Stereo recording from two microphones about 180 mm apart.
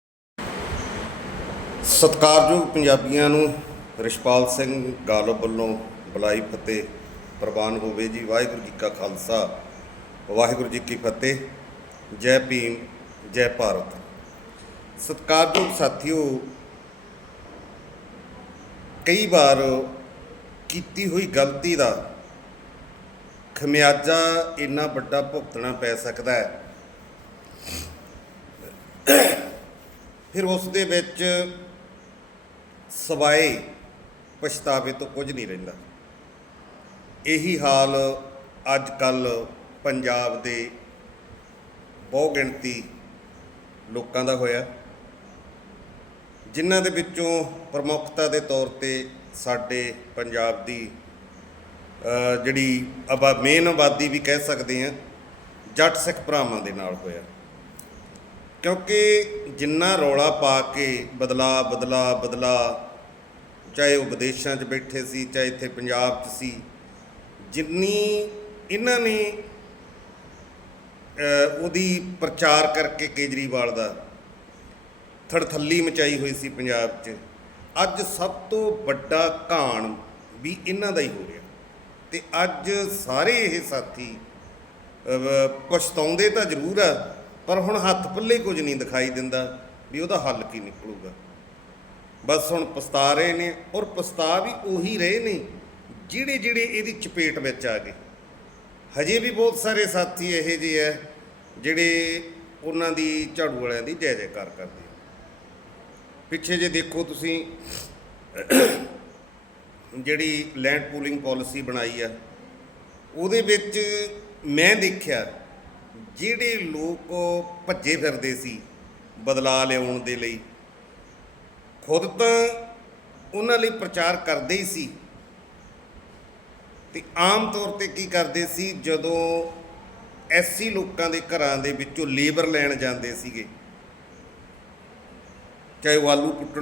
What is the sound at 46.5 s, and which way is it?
A man's voice, 15° right (ahead or behind).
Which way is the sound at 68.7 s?
15° right (ahead or behind).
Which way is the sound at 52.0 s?
10° right (ahead or behind).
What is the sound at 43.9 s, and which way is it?
A man's voice, 10° right (ahead or behind).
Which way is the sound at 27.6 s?
20° right (ahead or behind).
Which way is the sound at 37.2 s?
10° right (ahead or behind).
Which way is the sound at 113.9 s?
15° right (ahead or behind).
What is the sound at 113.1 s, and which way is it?
A man's voice, 15° right (ahead or behind).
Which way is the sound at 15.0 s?
10° right (ahead or behind).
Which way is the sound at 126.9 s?
10° right (ahead or behind).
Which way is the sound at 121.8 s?
10° right (ahead or behind).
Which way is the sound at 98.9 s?
15° right (ahead or behind).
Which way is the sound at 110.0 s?
10° right (ahead or behind).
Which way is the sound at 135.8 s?
10° right (ahead or behind).